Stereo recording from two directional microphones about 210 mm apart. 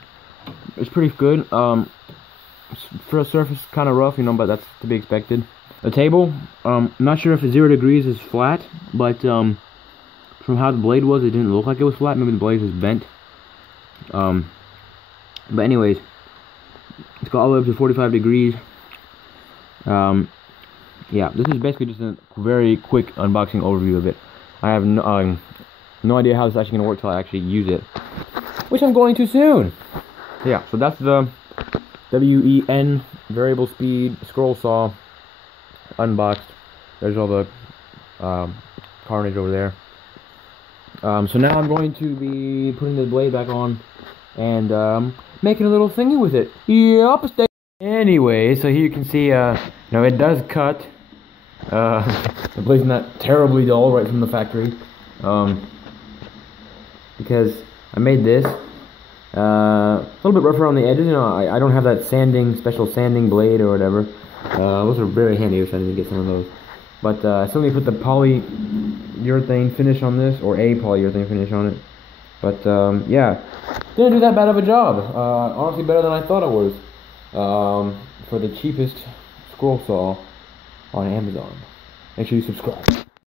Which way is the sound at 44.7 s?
10° left (ahead or behind).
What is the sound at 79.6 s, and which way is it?
Speech, centre (ahead or behind).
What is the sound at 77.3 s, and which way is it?
Speech, 20° right (ahead or behind).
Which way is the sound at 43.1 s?
15° left (ahead or behind).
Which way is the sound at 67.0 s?
15° left (ahead or behind).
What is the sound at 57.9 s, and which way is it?
Speech, 15° left (ahead or behind).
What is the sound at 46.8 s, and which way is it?
Speech, 20° left (ahead or behind).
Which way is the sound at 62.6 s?
10° left (ahead or behind).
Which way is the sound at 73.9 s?
20° right (ahead or behind).